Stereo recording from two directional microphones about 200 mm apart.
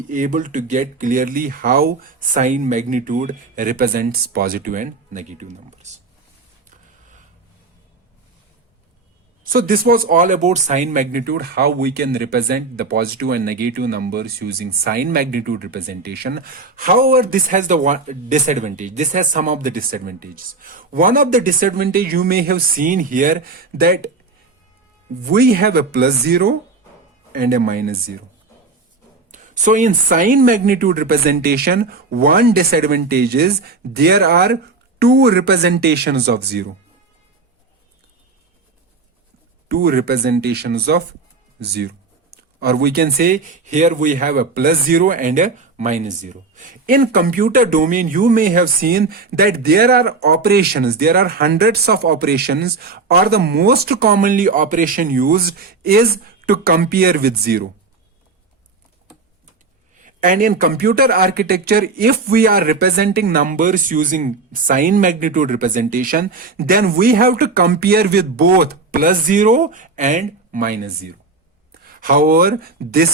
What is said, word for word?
able to get clearly how sign magnitude represents positive and negative numbers. So this was all about sign magnitude, how we can represent the positive and negative numbers using sign magnitude representation. However, this has the one disadvantage. This has some of the disadvantages. One of the disadvantage you may have seen here that we have a plus zero and a minus zero. So in sign magnitude representation, one disadvantage is there are two representations of zero. Two representations of zero, or we can say here we have a plus zero and a minus zero. In computer domain, you may have seen that there are operations, there are hundreds of operations, or the most commonly operation used is to compare with zero. And in computer architecture, if we are representing numbers using sign magnitude representation, then we have to compare with both plus zero and minus zero. However, this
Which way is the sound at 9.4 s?
45° right (ahead or behind).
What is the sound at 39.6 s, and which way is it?
Speech, 50° right (ahead or behind).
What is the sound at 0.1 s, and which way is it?
Speech, 40° right (ahead or behind).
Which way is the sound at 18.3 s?
35° right (ahead or behind).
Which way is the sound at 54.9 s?
45° right (ahead or behind).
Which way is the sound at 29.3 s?
40° right (ahead or behind).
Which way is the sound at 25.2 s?
50° right (ahead or behind).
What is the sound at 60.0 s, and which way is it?
Speech, 40° right (ahead or behind).